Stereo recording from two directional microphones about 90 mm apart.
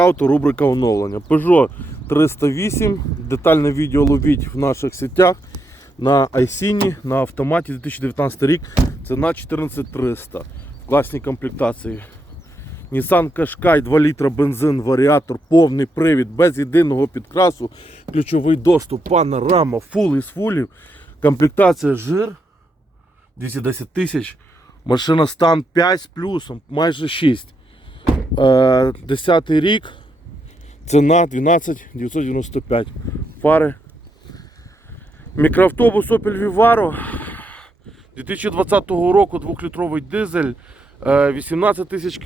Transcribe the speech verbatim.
Авто, рубрика оновлення. Peugeot триста вісім. Детальне відео ловіть в наших сетях. На Айсіні, на автоматі, дві тисячі дев'ятнадцятий рік. Ціна чотирнадцять триста. В класній комплектації. Nissan Qashqai, два літра бензин, варіатор, повний привід, без єдиного підкрасу, ключовий доступ, панорама, фул із фулів. Комплектація жир, двісті десять тисяч. Машина стан п'ять з плюсом, майже шість. десятий рік, ціна дванадцять тисяч дев'ятсот дев'яносто п'ять. Фари. Мікроавтобус Opel Vivaro, дві тисячі двадцятого року, двохлітровий дизель, вісімнадцять тисяч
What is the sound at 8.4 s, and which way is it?
A man's voice, 35° left (ahead or behind).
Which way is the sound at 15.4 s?
45° left (ahead or behind).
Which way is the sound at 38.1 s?
15° right (ahead or behind).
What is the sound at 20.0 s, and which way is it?
Speech, 15° left (ahead or behind).